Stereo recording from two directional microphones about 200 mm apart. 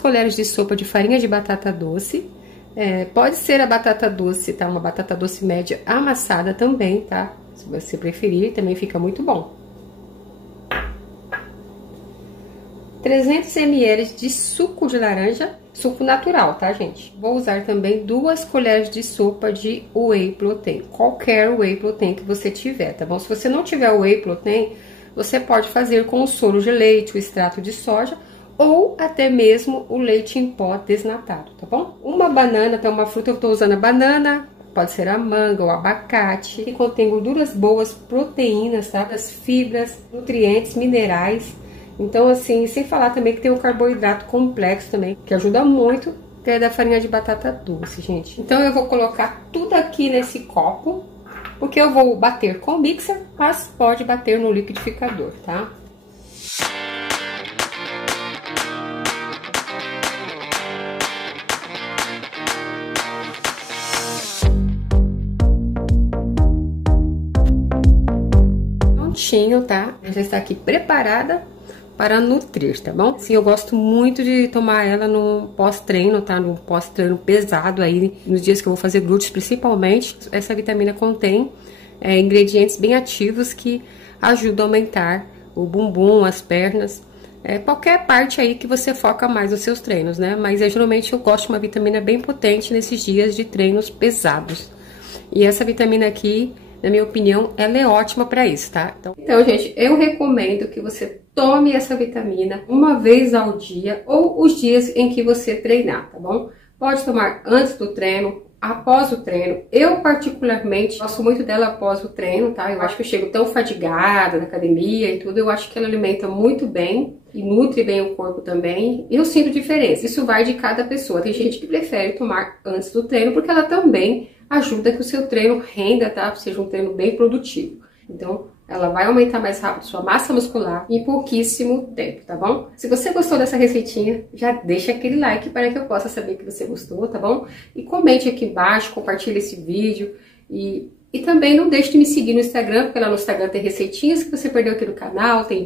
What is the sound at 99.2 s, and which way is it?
A woman's voice, centre (ahead or behind).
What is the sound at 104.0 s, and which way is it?
A woman's voice, 5° left (ahead or behind).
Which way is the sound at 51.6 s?
35° left (ahead or behind).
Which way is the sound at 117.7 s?
Centre (ahead or behind).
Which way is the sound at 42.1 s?
40° left (ahead or behind).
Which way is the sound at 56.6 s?
Centre (ahead or behind).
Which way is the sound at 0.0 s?
50° left (ahead or behind).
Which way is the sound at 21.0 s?
45° left (ahead or behind).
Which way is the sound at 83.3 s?
55° left (ahead or behind).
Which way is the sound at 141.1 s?
Centre (ahead or behind).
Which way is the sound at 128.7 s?
Centre (ahead or behind).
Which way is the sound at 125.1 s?
Centre (ahead or behind).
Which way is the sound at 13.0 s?
40° left (ahead or behind).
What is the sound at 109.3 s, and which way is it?
A woman's voice, centre (ahead or behind).